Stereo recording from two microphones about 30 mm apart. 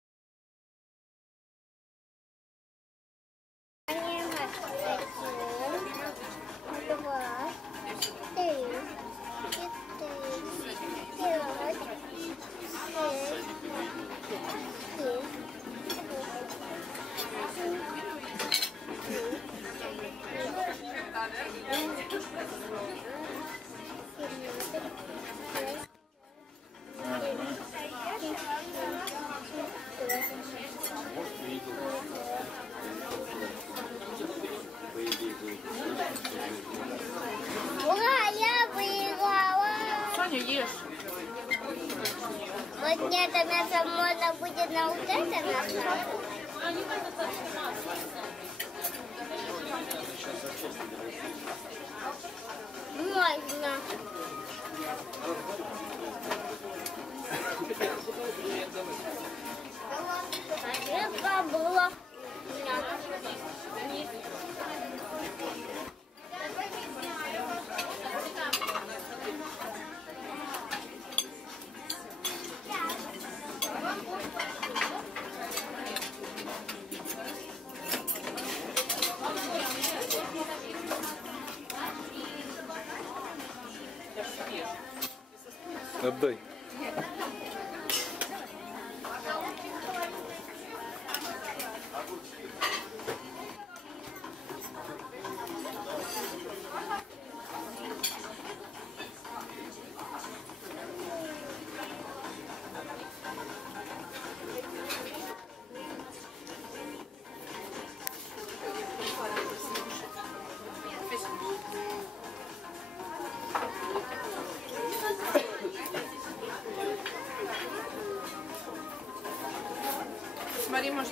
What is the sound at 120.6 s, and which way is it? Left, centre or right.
Chatter, centre.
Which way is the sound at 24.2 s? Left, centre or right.
Centre.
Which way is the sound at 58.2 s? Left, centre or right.
Centre.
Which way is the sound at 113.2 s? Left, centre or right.
Centre.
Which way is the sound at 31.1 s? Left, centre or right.
Centre.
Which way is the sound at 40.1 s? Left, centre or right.
Left.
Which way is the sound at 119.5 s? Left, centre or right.
Right.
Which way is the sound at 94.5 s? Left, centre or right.
Centre.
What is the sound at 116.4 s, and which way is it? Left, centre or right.
Chatter, centre.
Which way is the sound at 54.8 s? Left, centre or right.
Centre.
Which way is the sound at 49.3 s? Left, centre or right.
Centre.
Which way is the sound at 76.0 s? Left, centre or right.
Centre.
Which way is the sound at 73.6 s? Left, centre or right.
Centre.